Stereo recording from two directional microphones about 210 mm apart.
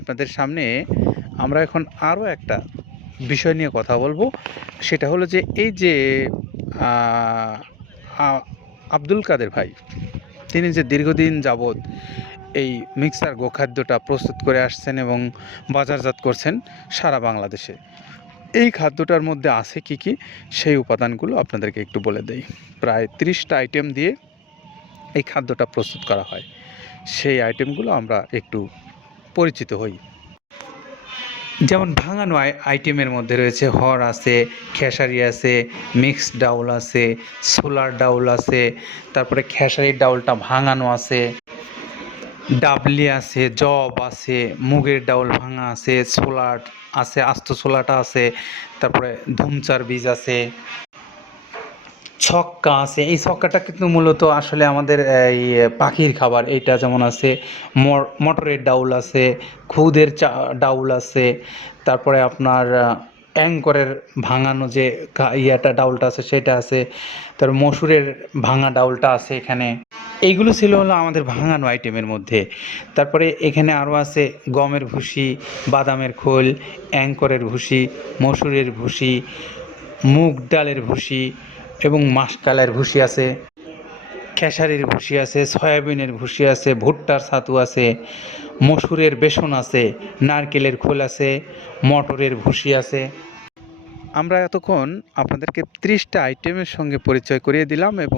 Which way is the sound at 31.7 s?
50° left (ahead or behind).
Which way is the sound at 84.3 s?
40° left (ahead or behind).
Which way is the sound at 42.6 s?
50° left (ahead or behind).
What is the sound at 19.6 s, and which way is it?
Speech, 55° left (ahead or behind).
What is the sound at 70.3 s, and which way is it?
A man's voice, 35° left (ahead or behind).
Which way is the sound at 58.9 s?
30° left (ahead or behind).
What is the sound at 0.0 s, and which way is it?
A man's voice, 55° left (ahead or behind).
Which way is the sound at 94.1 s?
55° left (ahead or behind).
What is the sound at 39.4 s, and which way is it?
Speech, 40° left (ahead or behind).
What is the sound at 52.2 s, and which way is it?
A man's voice, 35° left (ahead or behind).